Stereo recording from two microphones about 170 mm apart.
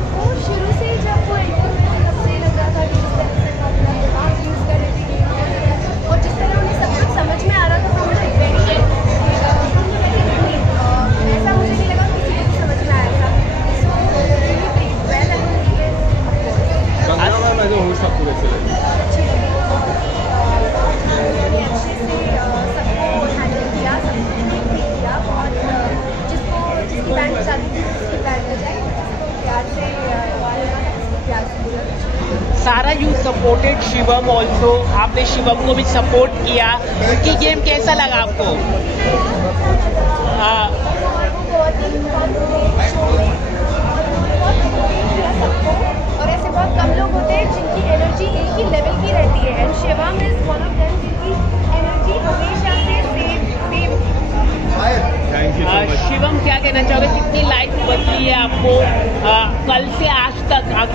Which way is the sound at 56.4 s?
25° left (ahead or behind).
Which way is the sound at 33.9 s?
20° left (ahead or behind).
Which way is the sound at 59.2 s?
35° left (ahead or behind).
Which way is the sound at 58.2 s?
30° left (ahead or behind).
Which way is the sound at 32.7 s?
15° left (ahead or behind).